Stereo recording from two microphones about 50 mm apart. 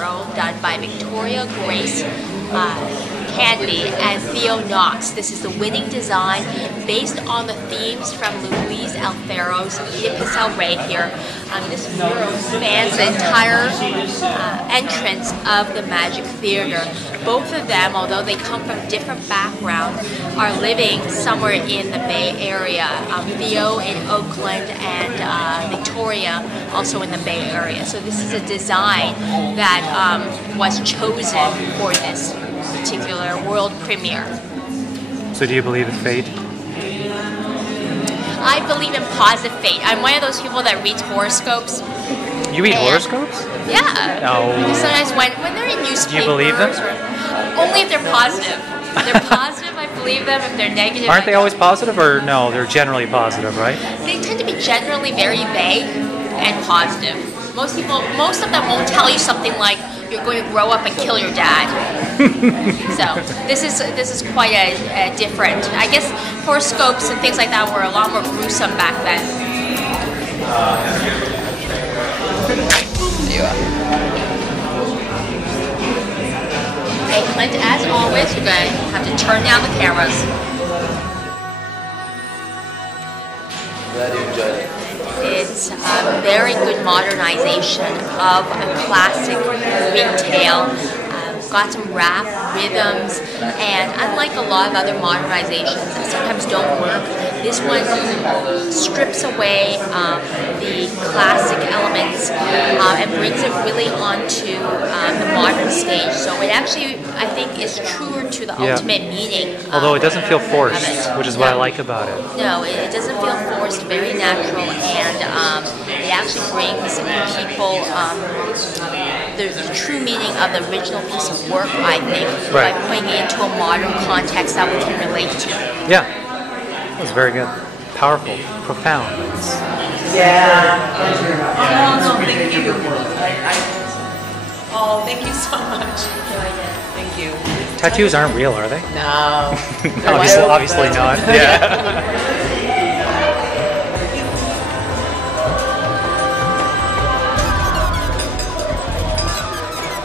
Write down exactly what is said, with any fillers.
done by Victoria Grace uh, Candy and Theo Knox. This is the winning design based on the themes from Luis Alfaro's Oedipus El Rey here. Um, this mural spans the entire uh, entrance of the Magic Theater. Both of them, although they come from different backgrounds, are living somewhere in the Bay Area. Um, Theo in Oakland and uh, Victoria also in the Bay Area. So this is a design that um, was chosen for this particular world premiere. So do you believe in fate? I believe in positive fate. I'm one of those people that reads horoscopes. You read horoscopes? Yeah. No. Sometimes when, when they're in newspapers. Do you believe them? Or, only if they're positive. If they're positive, I believe them. If they're negative, aren't they always positive, or no? They're generally positive, right? They tend to be generally very vague and positive. Most people, most of them won't tell you something like you're going to grow up and kill your dad. So this is this is quite a, a different. I guess horoscopes and things like that were a lot more gruesome back then. Okay, Clint, as always, you're going to have to turn down the cameras. Glad you enjoyed it. It's a very good modernization of a classic ringtail. Uh, got some rap rhythms, and unlike a lot of other modernizations that sometimes don't work, this one strips away um, the classic elements uh, and brings it really onto um, the modern stage. So it actually, I think, is truer to the yeah. ultimate meaning. Although it doesn't feel forced, which is no. what I like about it. No, it, it doesn't feel forced, very natural, and um, it actually brings people um, the, the true meaning of the original piece of work, I think, right. by putting it into a modern context that we can relate to. Yeah, that was very good. Powerful, profound. Yeah. Oh, no, thank you. I, I, oh, thank you so much. Thank you. Tattoos aren't real, are they? No. obviously, obviously not. Yeah.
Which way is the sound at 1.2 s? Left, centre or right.
Centre.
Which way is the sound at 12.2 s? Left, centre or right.
Centre.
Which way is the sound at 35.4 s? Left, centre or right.
Centre.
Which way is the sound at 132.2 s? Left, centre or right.
Right.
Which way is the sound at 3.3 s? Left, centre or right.
Centre.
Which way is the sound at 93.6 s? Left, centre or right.
Centre.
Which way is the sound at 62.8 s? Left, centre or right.
Centre.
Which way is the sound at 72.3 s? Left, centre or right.
Centre.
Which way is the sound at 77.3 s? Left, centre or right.
Centre.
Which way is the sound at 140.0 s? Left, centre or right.
Centre.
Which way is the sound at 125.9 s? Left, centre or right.
Left.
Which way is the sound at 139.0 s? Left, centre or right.
Right.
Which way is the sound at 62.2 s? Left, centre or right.
Centre.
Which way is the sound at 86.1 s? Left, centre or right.
Centre.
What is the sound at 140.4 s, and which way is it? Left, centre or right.
Speech, centre.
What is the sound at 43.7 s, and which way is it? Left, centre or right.
A woman's voice, centre.